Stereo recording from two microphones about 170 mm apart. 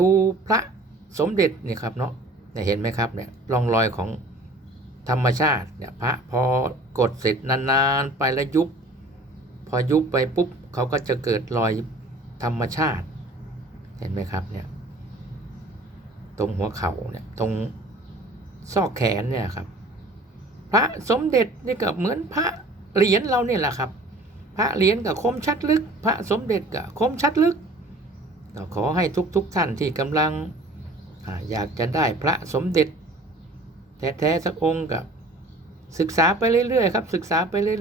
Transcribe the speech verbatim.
ดูพระสมเด็จนี่ครับเนาะเห็นไหมครับเนี่ยร่องรอยของธรรมชาติเนี่ยพระพอกดเสร็จนานๆไปแล้วยุบพอยุบไปปุ๊บเขาก็จะเกิดรอยธรรมชาติเห็นไหมครับเนี่ยตรงหัวเข่าเนี่ยตรงซอกแขนเนี่ยครับพระสมเด็จนี่ก็เหมือนพระเหรียญเราเนี่ยแหละครับพระเหรียญกับคมชัดลึกพระสมเด็จกับคมชัดลึกเราขอให้ทุกๆท่านที่กำลังอยากจะได้พระสมเด็จแท้ๆสักองค์กับศึกษาไปเรื่อยๆครับศึกษาไปเรื่อย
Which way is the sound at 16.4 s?
20° right (ahead or behind).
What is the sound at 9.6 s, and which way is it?
Speech, 15° right (ahead or behind).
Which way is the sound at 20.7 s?
20° right (ahead or behind).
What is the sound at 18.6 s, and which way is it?
Speech, 20° right (ahead or behind).